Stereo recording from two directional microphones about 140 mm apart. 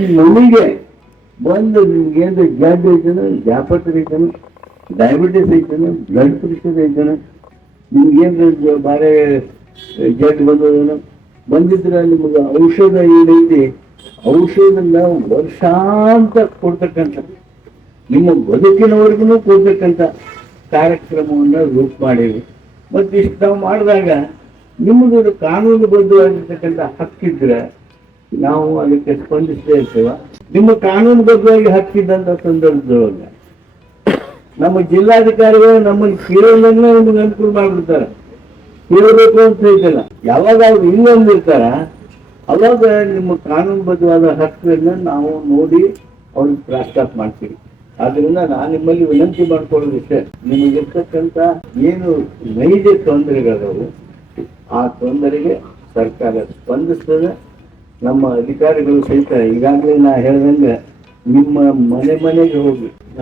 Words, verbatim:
ನಮಗೆ ಒಂದು ನಿಮ್ಗೇನು ಗ್ಯಾಡ್ ಐತನ, ಜಾಪತ್ರ ಐತನ, ಡಯಾಬಿಟಿಸ್ ಐತನ, ಬ್ಲಡ್ ಪ್ರೆಷರ್ ಐತನ, ನಿಮ್ಗೇನು ಬಾರೆ ಗ್ಯಾಡ್ ಬಂದದನ ಬಂದಿದ್ರೆ ನಿಮ್ಗೆ ಔಷಧ ಏನೈತಿ, ಔಷಧನ ವರ್ಷಾಂತ ಕೊಡ್ತಕ್ಕಂಥ, ನಿಮ್ಮ ಬದುಕಿನವರೆಗೂ ಕೊಡ್ತಕ್ಕಂಥ ಕಾರ್ಯಕ್ರಮವನ್ನು ರೂಪ ಮಾಡೀವಿ. ಮತ್ತು ಇಷ್ಟು ನಾವು ಮಾಡಿದಾಗ ನಿಮ್ಮದು ಕಾನೂನುಬದ್ಧವಾಗಿರ್ತಕ್ಕಂಥ ಹಕ್ಕಿದ್ರೆ ನಾವು ಅದಕ್ಕೆ ಸ್ಪಂದಿಸದೇ ಇರ್ತೇವ. ನಿಮ್ಮ ಕಾನೂನುಬದ್ಧವಾಗಿ ಹಕ್ಕಿದ್ದಂಥ ಸಂದರ್ಭದೊಳಗೆ ನಮ್ಮ ಜಿಲ್ಲಾಧಿಕಾರಿಗಳು ನಮ್ಮನ್ನು ಕೇಳೋದನ್ನ ನಿಮ್ಗೆ ಅನುಕೂಲ ಮಾಡಿಬಿಡ್ತಾರೆ. ಕೇಳಬೇಕು ಅಂತ ಐತಲ್ಲ, ಯಾವಾಗ ಅವ್ರು ಇನ್ನೊಂದಿರ್ತಾರ ಅವಾಗ ನಿಮ್ಮ ಕಾನೂನುಬದ್ಧವಾದ ಹಕ್ಕನ್ನು ನಾವು ನೋಡಿ ಅವ್ರಿಗೆ ಪ್ರಾಸ್ತಾಪ ಮಾಡ್ತೀವಿ. ಆದ್ರಿಂದ ನಾನು ನಿಮ್ಮಲ್ಲಿ ವಿನಂತಿ ಮಾಡ್ಕೊಳ್ಳೋದು ಇಷ್ಟೇ, ನಿಮಗಿರ್ತಕ್ಕಂಥ ಏನು ನೈಜ ತೊಂದರೆಗಳವು ಆ ತೊಂದರೆಗೆ ಸರ್ಕಾರ ಸ್ಪಂದಿಸ್ತದೆ. ನಮ್ಮ ಅಧಿಕಾರಿಗಳು ಸಹಿತ ಈಗಾಗಲೇ ನಾ ಹೇಳ್ದಂಗೆ ನಿಮ್ಮ ಮನೆ ಮನೆಗೆ ಹೋಗಿ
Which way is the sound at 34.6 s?
15° right (ahead or behind).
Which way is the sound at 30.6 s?
10° right (ahead or behind).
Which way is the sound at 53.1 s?
15° right (ahead or behind).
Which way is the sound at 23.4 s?
10° right (ahead or behind).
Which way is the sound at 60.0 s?
15° right (ahead or behind).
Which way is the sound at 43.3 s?
20° right (ahead or behind).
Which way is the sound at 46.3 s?
15° right (ahead or behind).